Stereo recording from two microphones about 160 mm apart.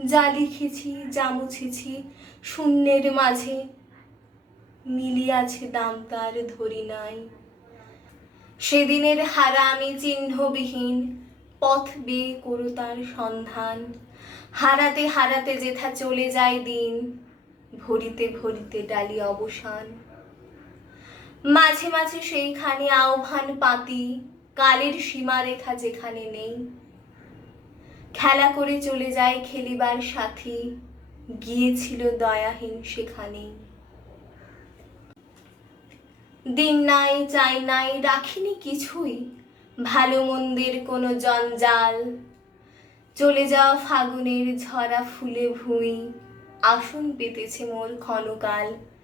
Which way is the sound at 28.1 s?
20° right (ahead or behind).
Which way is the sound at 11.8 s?
20° right (ahead or behind).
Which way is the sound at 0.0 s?
25° left (ahead or behind).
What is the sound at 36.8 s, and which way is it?
A woman's voice, 25° right (ahead or behind).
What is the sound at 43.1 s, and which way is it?
A woman's voice, 20° right (ahead or behind).